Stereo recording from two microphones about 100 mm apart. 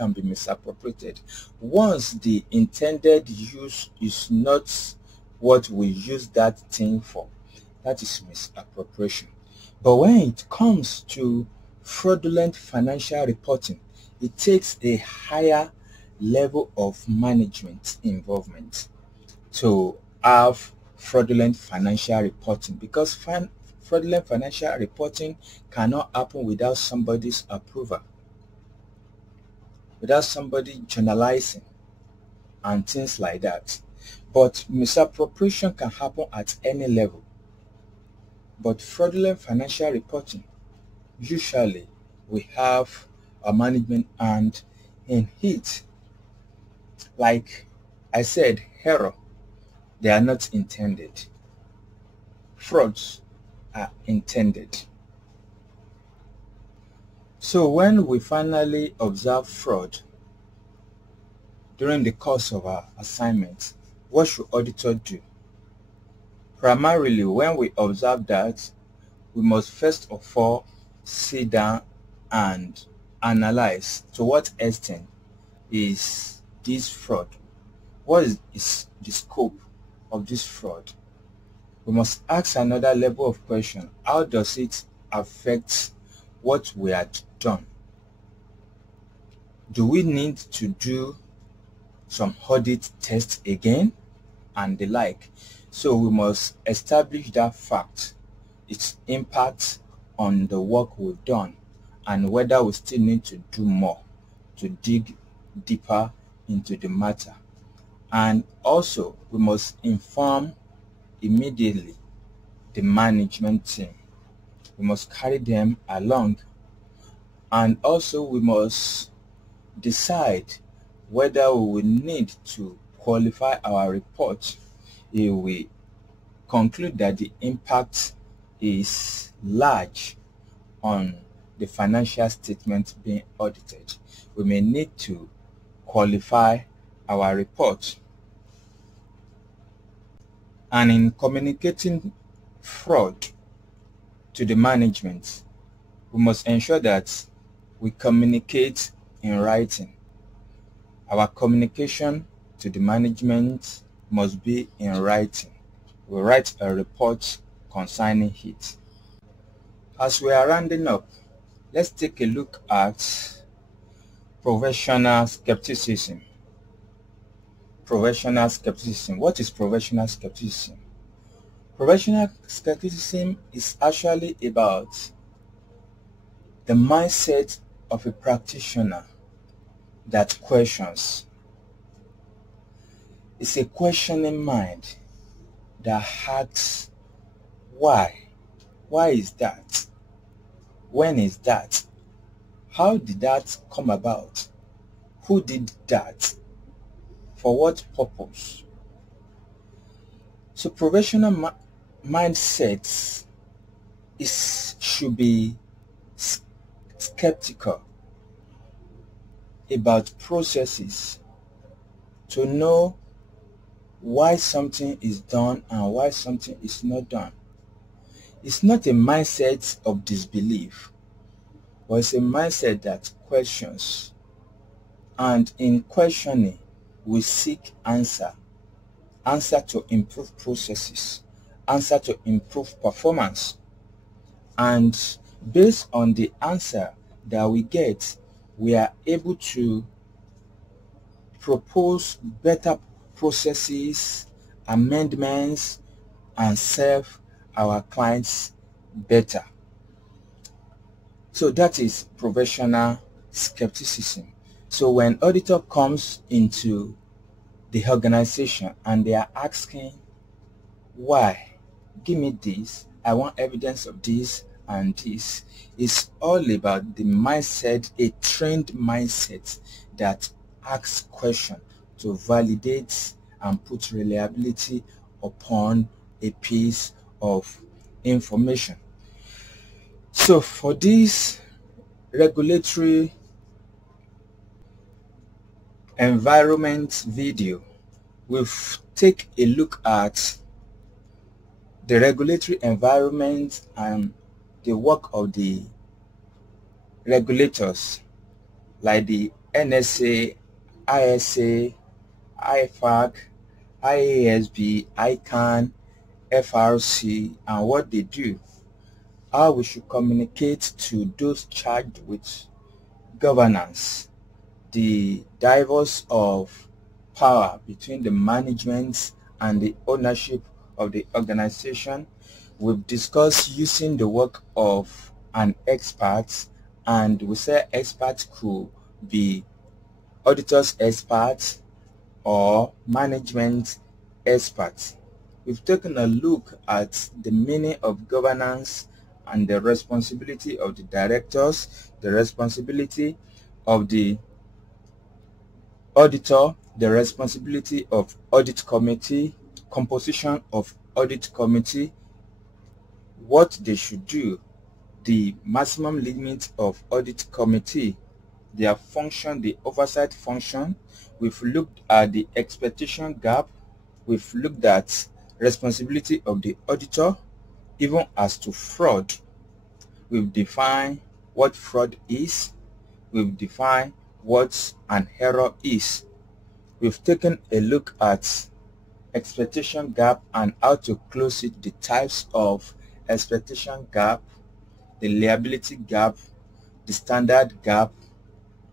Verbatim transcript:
can be misappropriated. Once the intended use is not what we use that thing for, that is misappropriation. But when it comes to fraudulent financial reporting, it takes a higher level of management involvement to have fraudulent financial reporting, because fin fraudulent financial reporting cannot happen without somebody's approval, without somebody journalizing and things like that. But misappropriation can happen at any level. But fraudulent financial reporting, usually we have a management hand in it. Like I said, error, they are not intended. Frauds are intended. So when we finally observe fraud during the course of our assignment, what should auditor do? Primarily, when we observe that, we must first of all sit down and analyze to what extent is this fraud. What is, is the scope of this fraud? We must ask another level of question. How does it affect what we had done? Do we need to do some audit tests again and the like? So we must establish that fact, its impact on the work we've done, and whether we still need to do more to dig deeper into the matter. And also we must inform immediately the management team. We must carry them along, and also we must decide whether we will need to qualify our report if we conclude that the impact is large on the financial statement being audited. We may need to qualify our report. And in communicating fraud to the management, we must ensure that we communicate in writing. Our communication to the management must be in writing. We write a report concerning it. As we are rounding up, let's take a look at professional skepticism. Professional skepticism. What is professional skepticism? Professional skepticism is actually about the mindset of a practitioner that questions. It's a questioning mind that asks, why? Why is that? When is that? How did that come about? Who did that? For what purpose? So professional ma mindset is should be skeptical about processes to know why something is done and why something is not done. It's not a mindset of disbelief, but it's a mindset that questions. And in questioning, we seek answer. Answer to improve processes. Answer to improve performance. And based on the answer that we get, we are able to propose better processes, amendments, and serve our clients better. So that is professional skepticism. So when auditor comes into the organization and they are asking, why? Give me this, I want evidence of this and this. It's all about the mindset, a trained mindset that asks questions to validate and put reliability upon a piece of information. So for this regulatory environment video, we've take a look at the regulatory environment and the work of the regulators like the N S A, I S A, I F A C, I A S B, I CAN, F R C, and what they do, how we should communicate to those charged with governance, the divorce of power between the management and the ownership of the organization. We've discussed using the work of an expert, and we say experts could be auditors experts or management experts. We've taken a look at the meaning of governance and the responsibility of the directors, the responsibility of the auditor, the responsibility of audit committee, composition of audit committee, what they should do, the maximum limit of audit committee, their function, the oversight function. We've looked at the expectation gap. We've looked at responsibility of the auditor, even as to fraud. We've defined what fraud is. We've defined what an error is. We've taken a look at expectation gap and how to close it, the types of expectation gap, the liability gap, the standard gap,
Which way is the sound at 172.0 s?
15° left (ahead or behind).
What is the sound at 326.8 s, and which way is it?
Speech, 25° left (ahead or behind).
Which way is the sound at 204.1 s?
5° left (ahead or behind).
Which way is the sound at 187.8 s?
10° left (ahead or behind).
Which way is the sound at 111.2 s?
5° left (ahead or behind).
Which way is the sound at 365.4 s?
15° left (ahead or behind).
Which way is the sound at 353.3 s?
30° left (ahead or behind).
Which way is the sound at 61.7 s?
5° left (ahead or behind).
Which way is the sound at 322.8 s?
35° left (ahead or behind).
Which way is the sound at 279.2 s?
20° left (ahead or behind).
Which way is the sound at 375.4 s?
15° left (ahead or behind).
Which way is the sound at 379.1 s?
15° left (ahead or behind).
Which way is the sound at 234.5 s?
15° left (ahead or behind).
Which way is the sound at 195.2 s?
25° left (ahead or behind).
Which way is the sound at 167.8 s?
15° left (ahead or behind).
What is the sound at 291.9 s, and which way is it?
Speech, 15° left (ahead or behind).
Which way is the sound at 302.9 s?
Centre (ahead or behind).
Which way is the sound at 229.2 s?
15° left (ahead or behind).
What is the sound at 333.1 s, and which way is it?
Speech, 20° left (ahead or behind).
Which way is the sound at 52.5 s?
Centre (ahead or behind).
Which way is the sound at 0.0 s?
20° left (ahead or behind).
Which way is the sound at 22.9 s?
15° left (ahead or behind).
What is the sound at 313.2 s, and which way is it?
Speech, 5° left (ahead or behind).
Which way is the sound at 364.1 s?
25° left (ahead or behind).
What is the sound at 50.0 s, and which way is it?
Speech, 5° left (ahead or behind).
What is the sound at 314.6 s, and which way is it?
Speech, 20° left (ahead or behind).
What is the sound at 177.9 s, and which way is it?
Speech, 10° left (ahead or behind).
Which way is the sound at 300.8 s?
25° left (ahead or behind).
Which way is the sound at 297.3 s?
15° left (ahead or behind).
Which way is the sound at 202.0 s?
15° left (ahead or behind).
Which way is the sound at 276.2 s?
25° left (ahead or behind).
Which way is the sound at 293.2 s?
15° left (ahead or behind).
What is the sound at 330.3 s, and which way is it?
Speech, 30° left (ahead or behind).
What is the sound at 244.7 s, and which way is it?
Speech, 25° left (ahead or behind).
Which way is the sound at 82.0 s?
20° left (ahead or behind).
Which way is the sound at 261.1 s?
15° left (ahead or behind).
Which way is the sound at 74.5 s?
20° left (ahead or behind).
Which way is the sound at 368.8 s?
10° left (ahead or behind).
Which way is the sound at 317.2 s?
5° left (ahead or behind).